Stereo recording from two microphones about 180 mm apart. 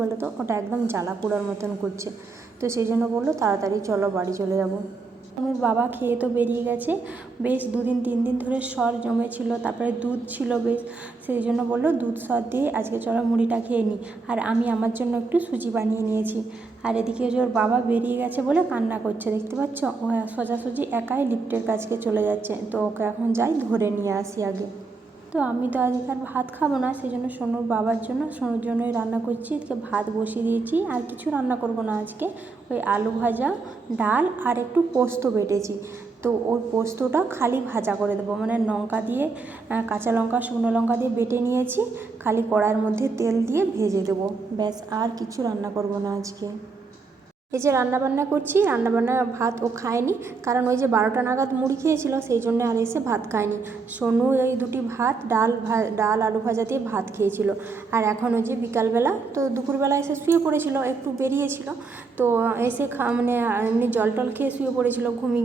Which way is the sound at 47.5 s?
15° right (ahead or behind).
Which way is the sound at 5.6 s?
10° right (ahead or behind).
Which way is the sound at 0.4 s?
15° right (ahead or behind).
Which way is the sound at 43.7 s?
15° right (ahead or behind).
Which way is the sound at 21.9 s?
10° right (ahead or behind).